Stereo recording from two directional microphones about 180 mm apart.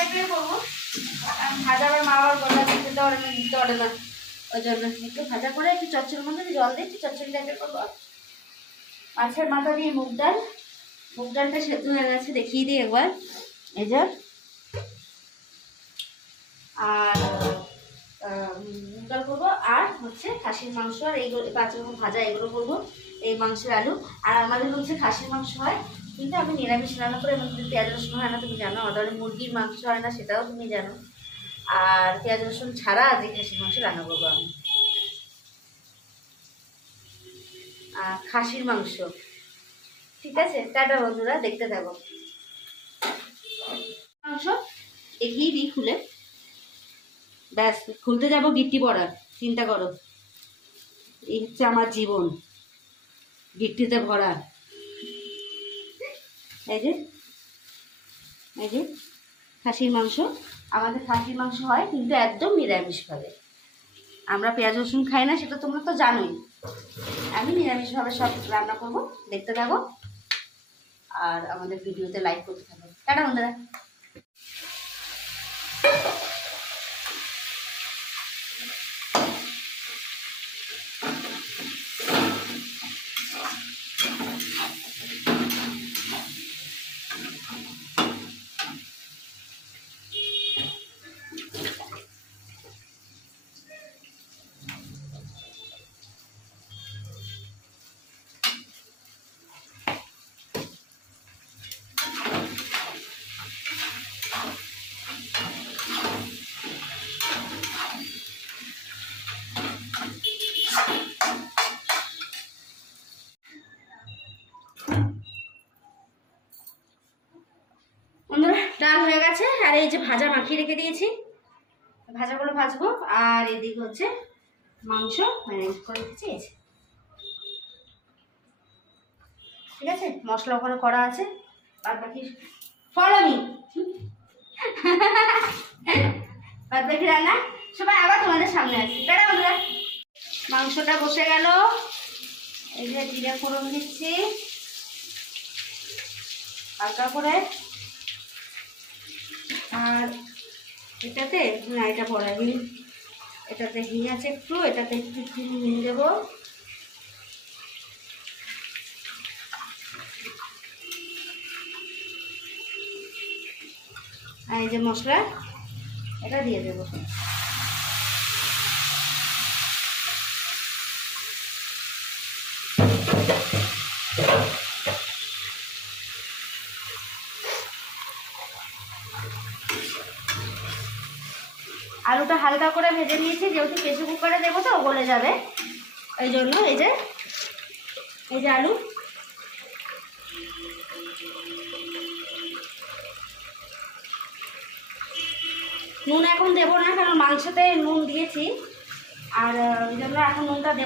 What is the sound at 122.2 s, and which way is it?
A woman's voice, 70° left (ahead or behind).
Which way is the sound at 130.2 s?
Centre (ahead or behind).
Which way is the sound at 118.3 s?
60° left (ahead or behind).